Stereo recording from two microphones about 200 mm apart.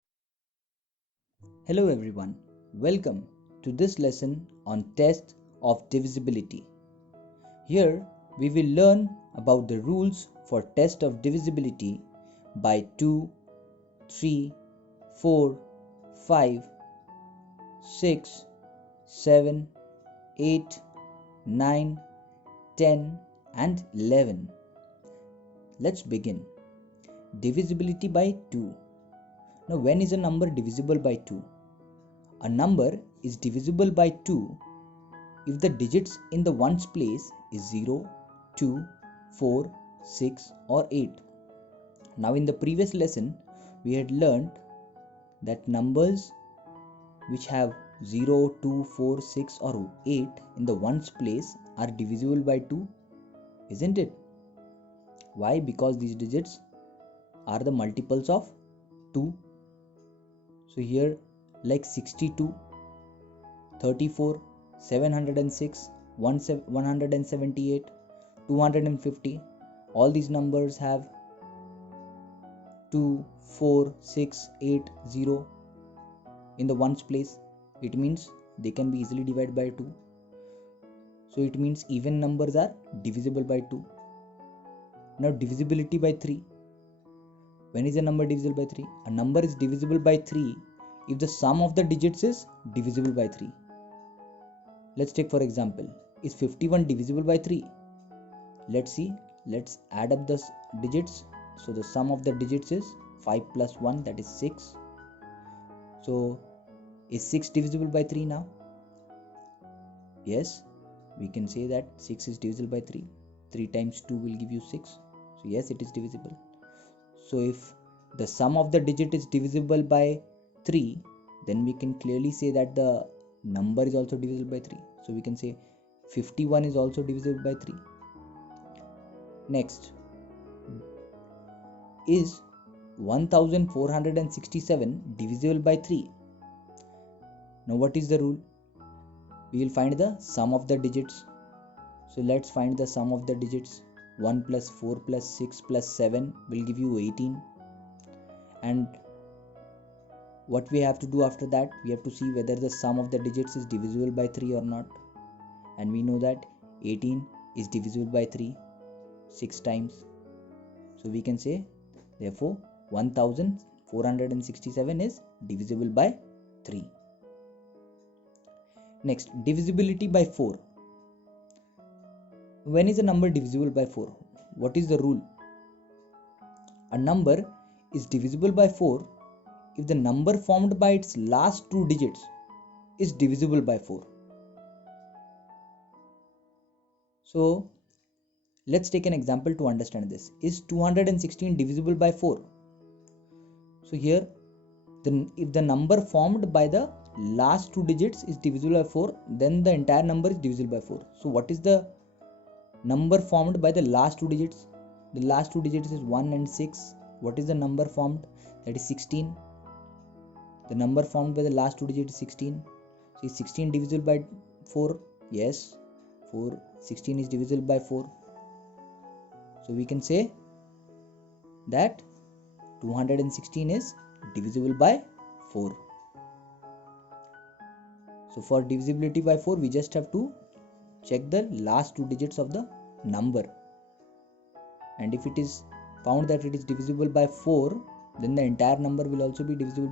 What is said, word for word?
Hello everyone, welcome to this lesson on test of divisibility. Here we will learn about the rules for test of divisibility by two, three, four, five, six, seven, eight, nine, ten and eleven. Let's begin. Divisibility by two. Now, when is a number divisible by two? A number is divisible by two if the digits in the ones place is zero, two, four, six or eight. Now, in the previous lesson, we had learned that numbers which have zero, two, four, six or eight in the ones place are divisible by two, isn't it? Why? Because these digits are the multiples of two. So here like sixty-two, thirty-four, seven hundred six, one hundred seventy-eight, two hundred fifty, all these numbers have two, four, six, eight, zero in the ones place. It means they can be easily divided by two. So it means even numbers are divisible by two. Now divisibility by three. When is a number divisible by three? A number is divisible by three if the sum of the digits is divisible by three. Let's take for example, is fifty-one divisible by three? Let's see, let's add up the digits. So the sum of the digits is five plus one, that is six. So is six divisible by three now? Yes, we can say that six is divisible by three. three times two will give you six. So yes, it is divisible. So if the sum of the digit is divisible by three, then we can clearly say that the number is also divisible by three. So we can say fifty-one is also divisible by three. Next, is one thousand four hundred sixty-seven divisible by three? Now what is the rule? We will find the sum of the digits. So let's find the sum of the digits. one plus four plus six plus seven will give you eighteen. And what we have to do after that, we have to see whether the sum of the digits is divisible by three or not. And we know that eighteen is divisible by three six times. So we can say therefore one thousand four hundred sixty-seven is divisible by three. Next, divisibility by four. When is a number divisible by four? What is the rule? A number is divisible by four if the number formed by its last two digits is divisible by four. So let's take an example to understand this. Is two hundred sixteen divisible by four? So here, the, if the number formed by the last two digits is divisible by four, then the entire number is divisible by four. So what is the number formed by the last two digits? The last two digits is one and six. What is the number formed? That is sixteen. The number formed by the last two digits is sixteen. So is sixteen divisible by four? Yes. four, sixteen is divisible by four. So we can say that two hundred sixteen is divisible by four. So for divisibility by four, we just have to check the last two digits of the number, and if it is found that it is divisible by four, then the entire number will also be divisible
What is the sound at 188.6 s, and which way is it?
Speech, 30° left (ahead or behind).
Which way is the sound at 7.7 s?
30° left (ahead or behind).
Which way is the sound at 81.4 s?
30° left (ahead or behind).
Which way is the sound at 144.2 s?
30° left (ahead or behind).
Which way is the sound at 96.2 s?
30° left (ahead or behind).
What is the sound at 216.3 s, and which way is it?
Speech, 30° left (ahead or behind).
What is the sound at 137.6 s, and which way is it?
Speech, 30° left (ahead or behind).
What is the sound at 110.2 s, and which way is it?
Speech, 30° left (ahead or behind).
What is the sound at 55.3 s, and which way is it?
Speech, 30° left (ahead or behind).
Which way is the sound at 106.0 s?
30° left (ahead or behind).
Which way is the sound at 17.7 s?
30° left (ahead or behind).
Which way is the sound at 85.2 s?
30° left (ahead or behind).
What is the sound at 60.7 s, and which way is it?
Speech, 30° left (ahead or behind).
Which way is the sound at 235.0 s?
30° left (ahead or behind).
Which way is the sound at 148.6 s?
30° left (ahead or behind).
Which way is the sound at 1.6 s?
35° left (ahead or behind).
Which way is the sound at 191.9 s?
30° left (ahead or behind).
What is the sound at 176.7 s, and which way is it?
Speech, 30° left (ahead or behind).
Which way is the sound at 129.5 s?
30° left (ahead or behind).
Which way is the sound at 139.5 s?
30° left (ahead or behind).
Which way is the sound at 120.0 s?
30° left (ahead or behind).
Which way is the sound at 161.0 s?
30° left (ahead or behind).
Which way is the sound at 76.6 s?
30° left (ahead or behind).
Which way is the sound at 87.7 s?
30° left (ahead or behind).